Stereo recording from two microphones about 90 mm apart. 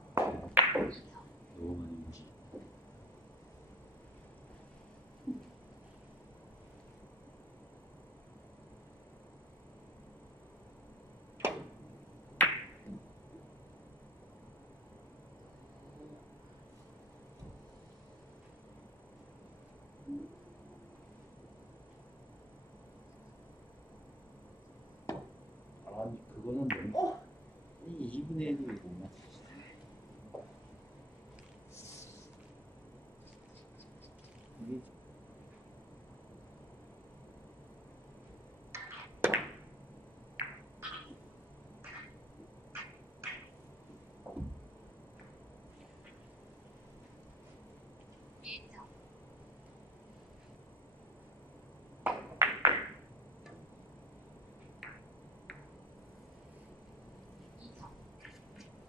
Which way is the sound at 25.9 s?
20° left (ahead or behind).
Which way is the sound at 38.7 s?
30° right (ahead or behind).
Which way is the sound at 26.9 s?
40° left (ahead or behind).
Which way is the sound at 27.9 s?
15° left (ahead or behind).